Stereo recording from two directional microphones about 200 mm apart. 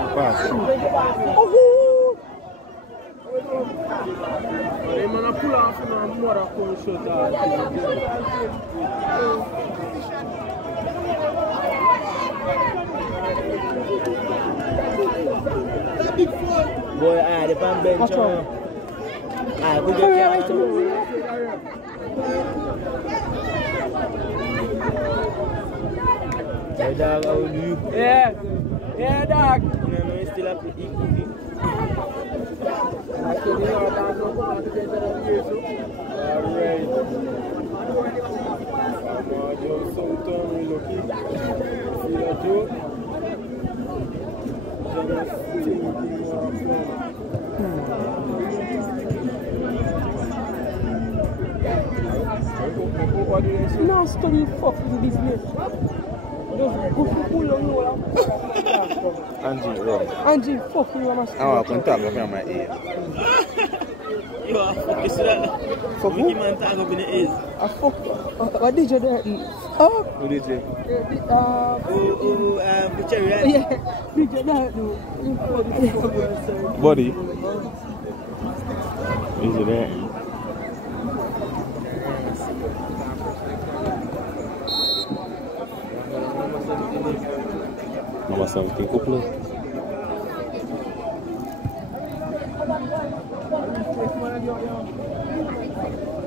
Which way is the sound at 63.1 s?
45° right (ahead or behind).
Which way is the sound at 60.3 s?
45° left (ahead or behind).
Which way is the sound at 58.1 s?
45° right (ahead or behind).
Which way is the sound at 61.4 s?
Centre (ahead or behind).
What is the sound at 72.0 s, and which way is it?
Speech, 45° right (ahead or behind).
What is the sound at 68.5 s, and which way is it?
Speech, 50° left (ahead or behind).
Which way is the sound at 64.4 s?
45° right (ahead or behind).